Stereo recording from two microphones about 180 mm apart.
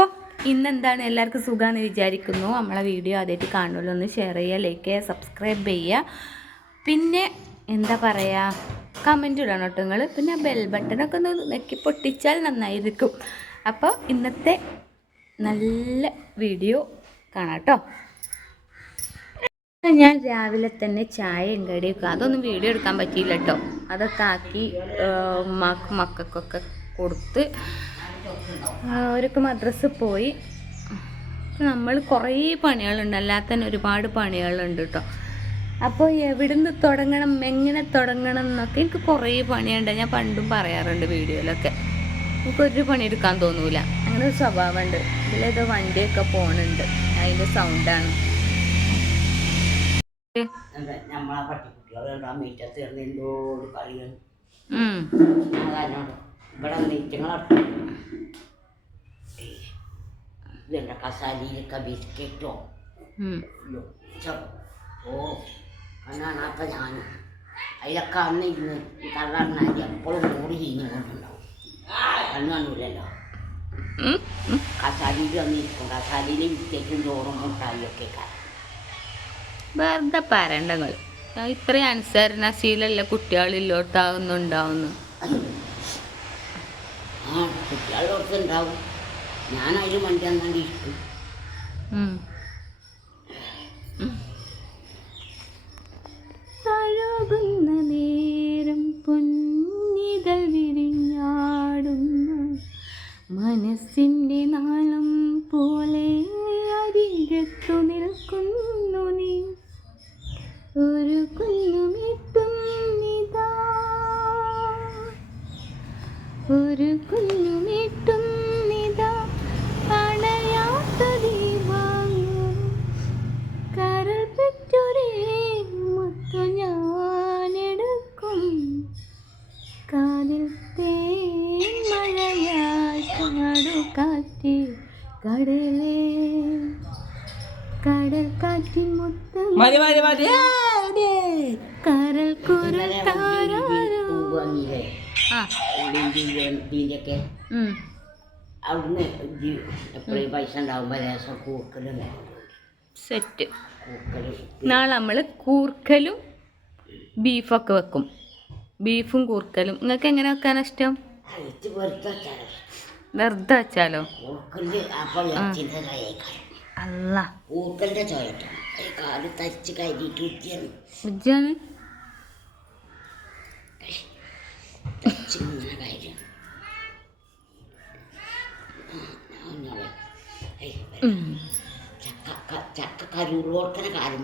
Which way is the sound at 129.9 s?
15° right (ahead or behind).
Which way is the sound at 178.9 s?
50° left (ahead or behind).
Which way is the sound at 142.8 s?
25° left (ahead or behind).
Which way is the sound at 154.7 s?
10° left (ahead or behind).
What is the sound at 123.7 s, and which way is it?
Child singing, 10° right (ahead or behind).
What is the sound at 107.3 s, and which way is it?
Humming, 10° right (ahead or behind).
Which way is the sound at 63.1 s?
10° left (ahead or behind).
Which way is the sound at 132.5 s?
Centre (ahead or behind).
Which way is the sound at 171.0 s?
15° left (ahead or behind).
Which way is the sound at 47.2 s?
10° left (ahead or behind).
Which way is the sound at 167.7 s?
60° left (ahead or behind).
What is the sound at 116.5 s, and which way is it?
Female singing, 5° right (ahead or behind).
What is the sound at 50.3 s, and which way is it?
Speech, centre (ahead or behind).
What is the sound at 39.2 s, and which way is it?
A woman's voice, centre (ahead or behind).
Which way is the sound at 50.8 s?
15° left (ahead or behind).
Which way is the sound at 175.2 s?
50° left (ahead or behind).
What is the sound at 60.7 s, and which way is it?
Speech, 15° left (ahead or behind).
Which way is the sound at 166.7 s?
10° left (ahead or behind).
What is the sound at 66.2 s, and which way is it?
A man's voice, 20° left (ahead or behind).